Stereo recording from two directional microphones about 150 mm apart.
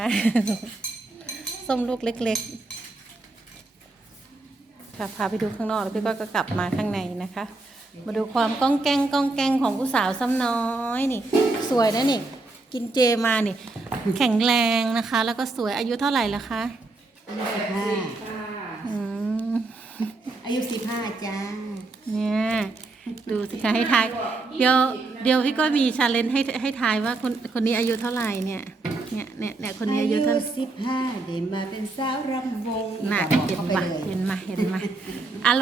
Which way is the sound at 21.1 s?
25° left (ahead or behind).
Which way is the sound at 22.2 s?
5° left (ahead or behind).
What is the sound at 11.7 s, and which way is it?
Speech, 25° left (ahead or behind).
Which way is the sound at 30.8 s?
35° left (ahead or behind).